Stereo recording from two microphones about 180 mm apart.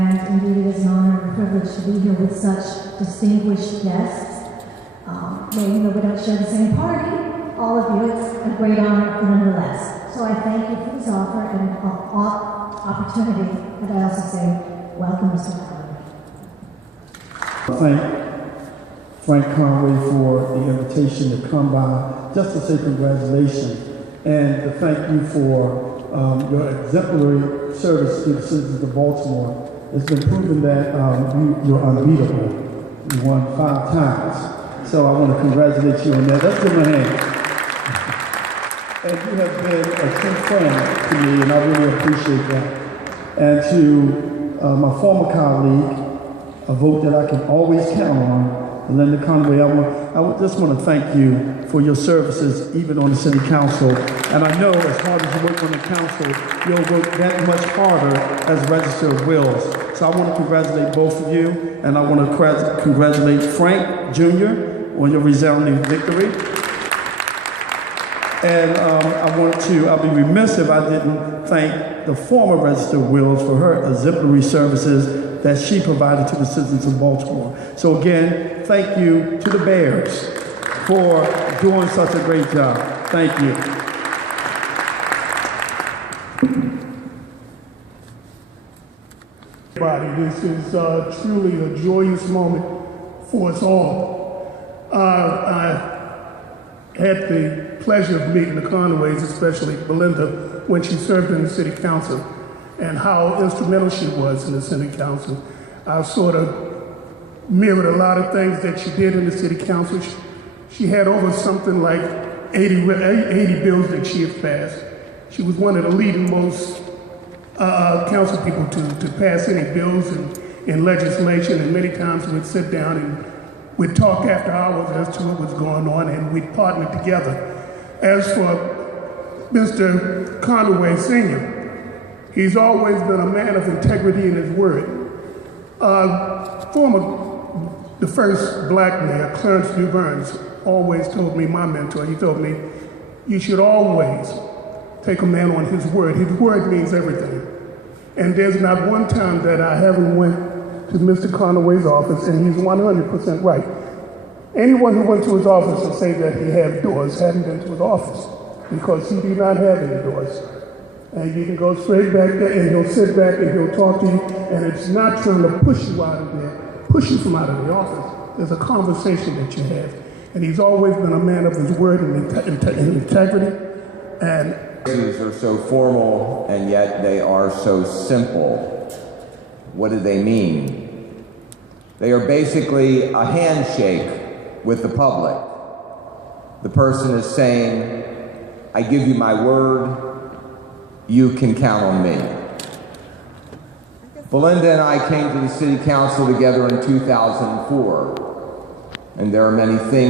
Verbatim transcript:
And indeed, it is an honor and privilege to be here with such distinguished guests. Um, even though we don't share the same party, all of you, it's a great honor nonetheless. So I thank you for this offer and uh, opportunity, and I also say, welcome, Mister Conway. I thank Frank Conway for the invitation to come by, just to say congratulations, and to thank you for um, your exemplary service to the citizens of Baltimore. It's been proven that um, you, you're unbeatable. You won five times. So I want to congratulate you on that. Let's give him a hand. And you have been a true friend to me, and I really appreciate that. And to uh, my former colleague, a vote that I can always count on, Linda Conway, I, want, I just want to thank you for your services, even on the City Council. And I know as hard as you work on the council, you'll work that much harder as a Register of Wills. So I want to congratulate both of you, and I want to congratulate Frank Junior on your resounding victory. And um, I want to, I'll be remiss if I didn't thank the former Register of Wills for her exemplary services that she provided to the citizens of Baltimore. So again, thank you to the Bears for doing such a great job. Thank you. Everybody, this is uh, truly a joyous moment for us all. Uh, I had the pleasure of meeting the Conways, especially Belinda, when she served in the City Council, and how instrumental she was in the City Council. I sort of mirrored a lot of things that she did in the City Council. She, she had over something like eighty, eighty bills that she had passed. She was one of the leading most uh, council people to, to pass any bills and, and legislation, and many times we'd sit down and we'd talk after hours as to what was going on, and we'd partner together. As for Mister Conway Senior, he's always been a man of integrity in his word. Uh, former, the first black mayor, Clarence New Burns, always told me, my mentor, he told me, you should always take a man on his word. His word means everything. And there's not one time that I haven't went to Mister Conway's office and he's one hundred percent right. Anyone who went to his office will say that he had doors hadn't been to his office, because he did not have any doors. And you can go straight back there and he'll sit back and he'll talk to you, and it's not trying to push you out of there, push you from out of the office. There's a conversation that you have. And he's always been a man of his word and integrity. And these are so formal and yet they are so simple. What do they mean? They are basically a handshake with the public. The person is saying, I give you my word, you can count on me. Belinda and I came to the City Council together in two thousand four, and there are many things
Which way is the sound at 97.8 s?
90° right.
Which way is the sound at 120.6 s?
70° right (ahead or behind).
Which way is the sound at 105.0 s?
90° right.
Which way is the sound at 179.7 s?
70° right (ahead or behind).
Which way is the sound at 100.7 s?
90° right.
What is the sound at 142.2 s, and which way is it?
A man's voice, 70° right (ahead or behind).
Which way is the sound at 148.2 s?
65° right (ahead or behind).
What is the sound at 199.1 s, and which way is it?
A man's voice, 70° right (ahead or behind).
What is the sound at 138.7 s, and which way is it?
A man's voice, 75° right (ahead or behind).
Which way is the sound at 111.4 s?
80° right.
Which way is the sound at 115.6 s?
80° right.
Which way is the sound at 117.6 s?
80° right.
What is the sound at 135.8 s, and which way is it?
A man's voice, 75° right (ahead or behind).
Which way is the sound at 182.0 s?
70° right (ahead or behind).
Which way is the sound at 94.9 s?
60° right (ahead or behind).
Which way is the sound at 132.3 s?
65° right (ahead or behind).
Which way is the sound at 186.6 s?
70° right (ahead or behind).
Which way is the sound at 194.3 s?
65° right (ahead or behind).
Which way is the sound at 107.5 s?
80° right.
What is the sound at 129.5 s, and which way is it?
Speech, 65° right (ahead or behind).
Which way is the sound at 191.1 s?
65° right (ahead or behind).